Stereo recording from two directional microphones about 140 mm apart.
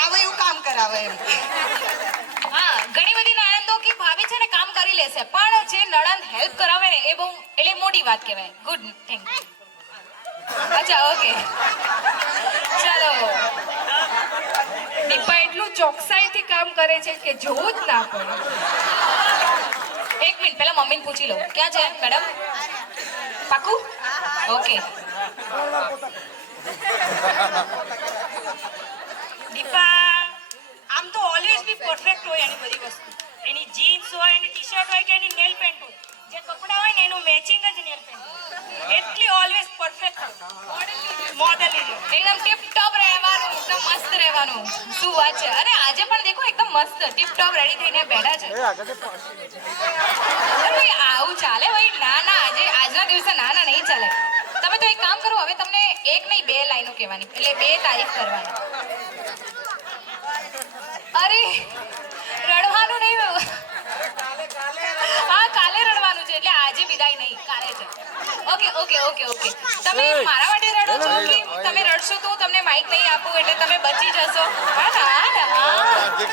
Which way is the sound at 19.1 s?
15° left (ahead or behind).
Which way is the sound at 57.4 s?
10° left (ahead or behind).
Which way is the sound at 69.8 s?
10° left (ahead or behind).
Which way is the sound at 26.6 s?
20° left (ahead or behind).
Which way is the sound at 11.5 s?
25° left (ahead or behind).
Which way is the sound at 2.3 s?
10° left (ahead or behind).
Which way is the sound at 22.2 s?
25° left (ahead or behind).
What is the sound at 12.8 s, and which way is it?
A woman's voice, 15° left (ahead or behind).